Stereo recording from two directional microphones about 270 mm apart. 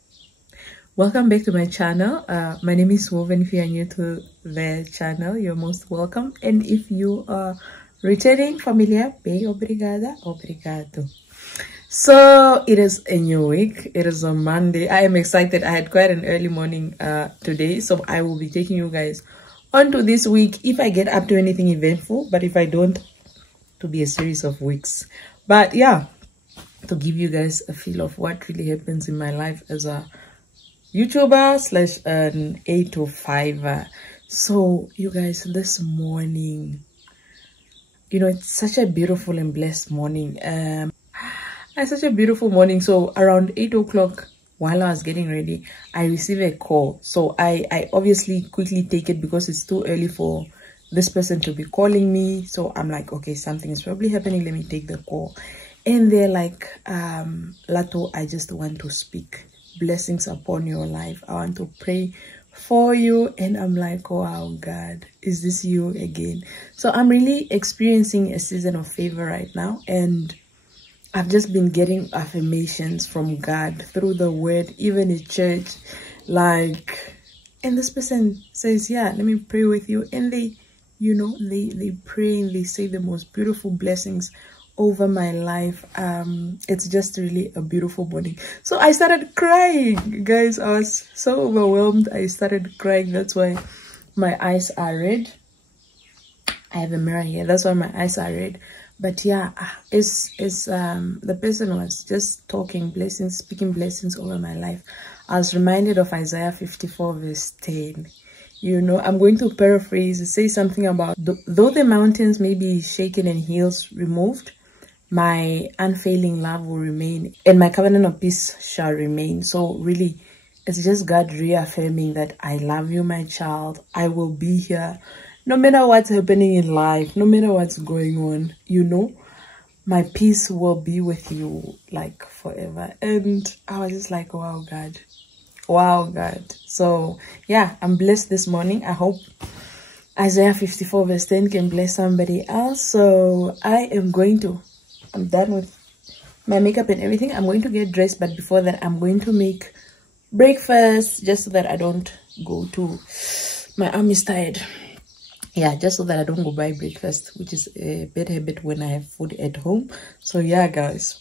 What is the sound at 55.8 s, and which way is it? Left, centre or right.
Speech, centre.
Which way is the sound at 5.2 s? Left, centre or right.
Centre.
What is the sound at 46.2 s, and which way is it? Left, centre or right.
Speech, centre.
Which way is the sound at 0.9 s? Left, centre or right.
Centre.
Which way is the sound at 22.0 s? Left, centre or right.
Left.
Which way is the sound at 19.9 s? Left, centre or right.
Centre.